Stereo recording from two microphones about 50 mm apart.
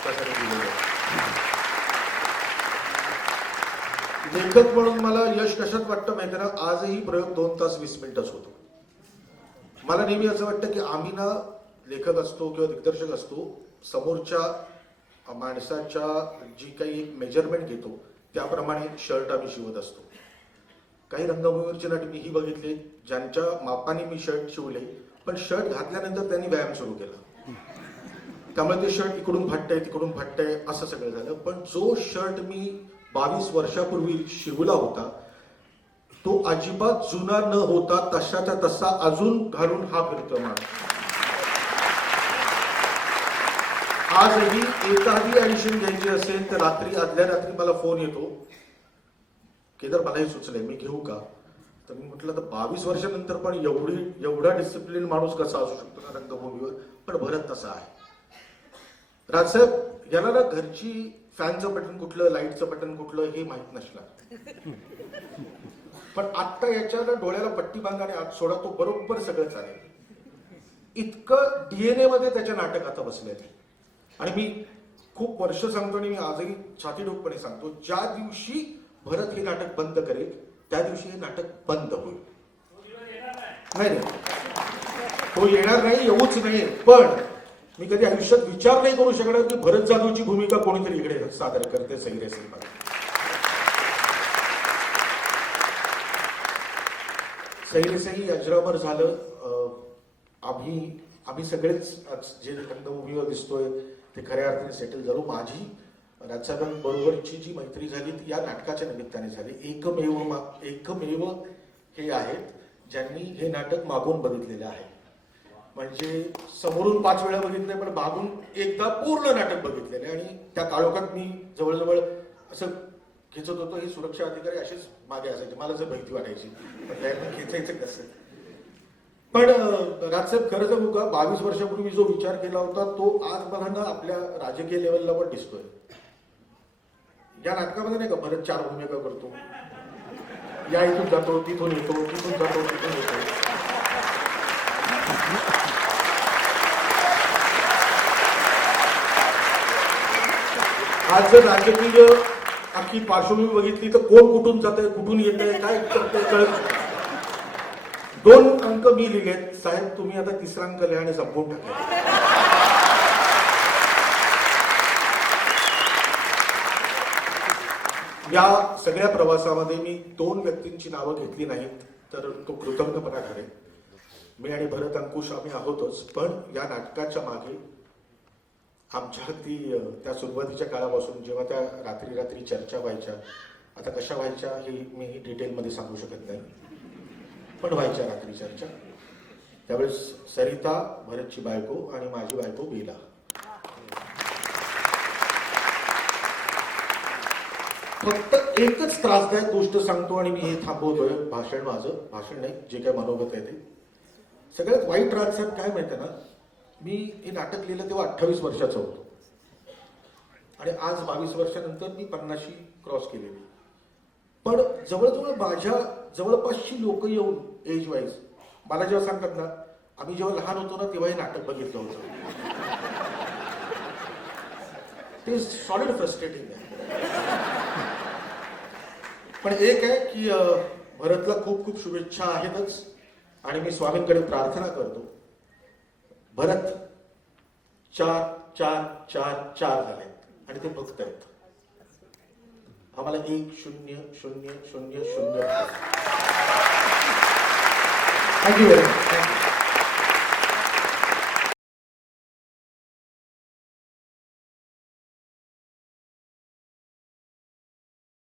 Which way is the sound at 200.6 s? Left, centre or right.
Right.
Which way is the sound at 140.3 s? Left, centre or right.
Centre.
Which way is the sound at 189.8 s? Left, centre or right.
Right.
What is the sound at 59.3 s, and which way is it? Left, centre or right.
A man's voice, right.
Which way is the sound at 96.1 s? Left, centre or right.
Left.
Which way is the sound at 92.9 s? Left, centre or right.
Left.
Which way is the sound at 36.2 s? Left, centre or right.
Right.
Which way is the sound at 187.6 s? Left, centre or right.
Right.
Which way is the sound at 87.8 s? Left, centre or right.
Right.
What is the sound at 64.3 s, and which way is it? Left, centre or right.
Speech, left.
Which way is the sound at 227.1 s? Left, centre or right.
Left.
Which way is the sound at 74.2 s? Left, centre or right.
Right.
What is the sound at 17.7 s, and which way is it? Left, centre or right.
A man's voice, right.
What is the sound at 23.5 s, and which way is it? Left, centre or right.
A man's voice, right.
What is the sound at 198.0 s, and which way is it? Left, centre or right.
Speech, left.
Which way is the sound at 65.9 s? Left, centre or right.
Right.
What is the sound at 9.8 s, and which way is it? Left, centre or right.
A man's voice, right.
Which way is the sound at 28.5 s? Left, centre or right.
Right.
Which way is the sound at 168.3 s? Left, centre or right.
Right.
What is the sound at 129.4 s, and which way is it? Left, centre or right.
A man's voice, right.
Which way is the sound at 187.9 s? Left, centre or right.
Right.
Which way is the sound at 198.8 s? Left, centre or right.
Right.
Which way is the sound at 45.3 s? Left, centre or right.
Right.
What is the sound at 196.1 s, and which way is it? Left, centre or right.
Applause, left.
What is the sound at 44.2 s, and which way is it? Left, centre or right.
Speech, right.